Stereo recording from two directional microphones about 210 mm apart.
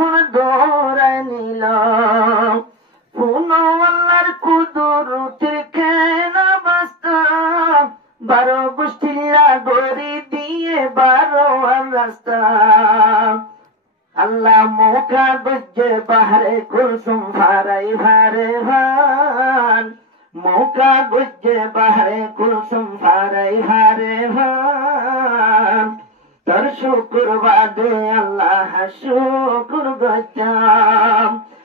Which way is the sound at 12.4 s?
20° right (ahead or behind).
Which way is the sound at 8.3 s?
20° right (ahead or behind).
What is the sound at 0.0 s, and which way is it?
Music, 20° right (ahead or behind).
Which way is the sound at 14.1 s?
20° right (ahead or behind).